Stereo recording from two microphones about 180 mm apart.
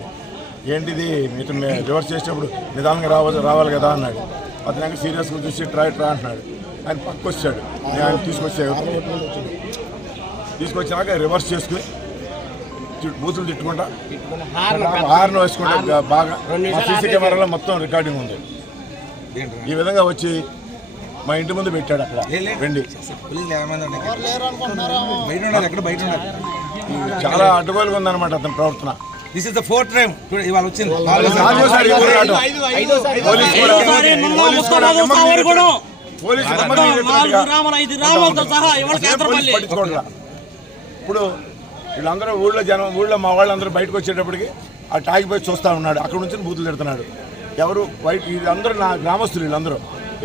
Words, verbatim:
ఏంటిది మీరు రివర్స్ చేసేటప్పుడు నిదానంగా రావాలి రావాలి కదా అన్నాడు. అతను సీరియస్గా చూసి ట్రై ట్రా అంటున్నాడు. ఆయన పక్క వచ్చాడు. నేను ఆయన తీసుకొచ్చా తీసుకొచ్చాక రివర్స్ చేసుకుని బూతులు తిట్టుకుంటా హార్న్ వేసుకుంటా బాగా సీసీ కెమెరాలో మొత్తం రికార్డింగ్ ఉంది. ఈ విధంగా వచ్చి మా ఇంటి ముందు పెట్టాడు. అక్కడ వెండి చాలా అడ్డుగోలుగా ఉందన్నమాట అతని ప్రవర్తన. This is the fourth time ఇవాళ వచ్చింది. ఇప్పుడు వీళ్ళందరూ ఊళ్ళో జనం ఊళ్ళో మా వాళ్ళందరూ బయటకు వచ్చేటప్పటికి ఆ టాగిపోయి చూస్తూ ఉన్నాడు. అక్కడ నుంచి బూతులు తిడుతున్నాడు. ఎవరు వైట్ వీళ్ళందరూ నా గ్రామస్తులు వీళ్ళందరూ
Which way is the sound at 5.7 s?
5° left (ahead or behind).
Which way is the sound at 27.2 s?
5° left (ahead or behind).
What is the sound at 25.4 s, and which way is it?
A man's voice, 40° left (ahead or behind).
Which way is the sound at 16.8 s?
10° left (ahead or behind).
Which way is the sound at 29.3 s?
50° left (ahead or behind).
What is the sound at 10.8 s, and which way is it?
Speech, 10° left (ahead or behind).